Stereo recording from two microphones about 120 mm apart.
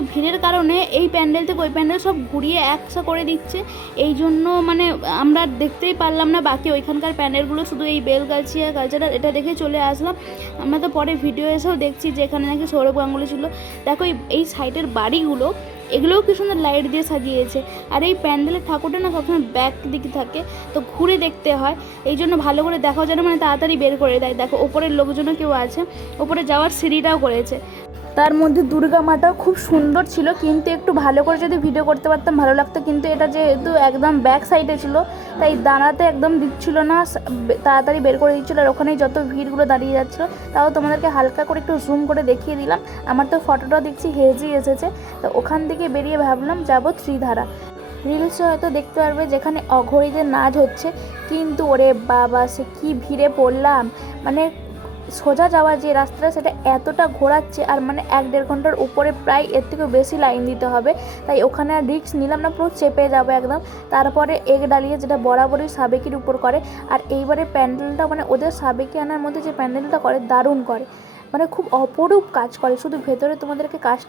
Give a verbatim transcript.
ভিড়ের কারণে এই প্যান্ডেল থেকে ওই প্যান্ডেল সব ঘুরিয়ে একসা করে দিচ্ছে, এই জন্য মানে আমরা দেখতেই পারলাম না বাকি ওইখানকার প্যান্ডেলগুলো, শুধু এই বেলগাছিয়া কালচারাল এটা দেখে চলে আসলাম। আমরা তো পরে ভিডিও এসেও দেখছি যে এখানে নাকি সৌরভ গাঙ্গুলি ছিল। দেখো এই সাইডের বাড়িগুলো এগুলোও কি সুন্দর লাইট দিয়ে সাজিয়েছে। আর এই প্যান্ডেলের ঠাকুরটা না সবসময় ব্যাক দিকে থাকে, তো ঘুরে দেখতে হয়, এই জন্য ভালো করে দেখাও যেন মানে তাড়াতাড়ি বের করে দেয়। দেখো ওপরের লোকজনও কেউ আছে, ওপরে যাওয়ার সিঁড়িটাও করেছে। তার মধ্যে দুর্গা মাটাও খুব সুন্দর ছিল, কিন্তু একটু ভালো করে যদি ভিডিও করতে পারতাম ভালো লাগতো, কিন্তু এটা যেহেতু একদম ব্যাক সাইডে ছিল তাই দাঁড়াতে একদম দিচ্ছিল না, তাড়াতাড়ি বের করে দিচ্ছিলো। আর ওখানেই যত ভিড়গুলো দাঁড়িয়ে যাচ্ছিলো, তাও তোমাদেরকে হালকা করে একটু জুম করে দেখিয়ে দিলাম। আমার তো ফটোটা দেখছি হেজি এসেছে, তো ওখান থেকে বেরিয়ে ভাবলাম যাবো ত্রিধারা। রিলসে হয়তো দেখতে পারবে যেখানে অঘরীদের নাচ হচ্ছে, কিন্তু ওরে বাবা সে কি ভিড়ে পড়লাম, মানে সোজা যাওয়ার যে রাস্তাটা সেটা এতটা ঘোরাচ্ছে, আর মানে এক দেড় ঘন্টার উপরে প্রায় এর থেকেও বেশি লাইন দিতে হবে, তাই ওখানে আর রিস্ক নিলাম না, পুরো চেপে যাবো একদম। তারপরে এগ ডালিয়ে যেটা বরাবরই সাবেকির উপর করে, আর এইবারে প্যান্ডেলটা মানে ওদের সাবেকি আনার মধ্যে যে প্যান্ডেলটা করে দারুণ করে, মানে খুব অপরূপ কাজ করে। শুধু ভেতরে তোমাদেরকে কাজটা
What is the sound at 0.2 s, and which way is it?
A woman's voice, 20° right (ahead or behind).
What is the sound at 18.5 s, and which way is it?
Speech, 20° right (ahead or behind).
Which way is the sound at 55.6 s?
30° right (ahead or behind).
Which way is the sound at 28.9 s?
30° right (ahead or behind).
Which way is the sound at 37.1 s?
30° right (ahead or behind).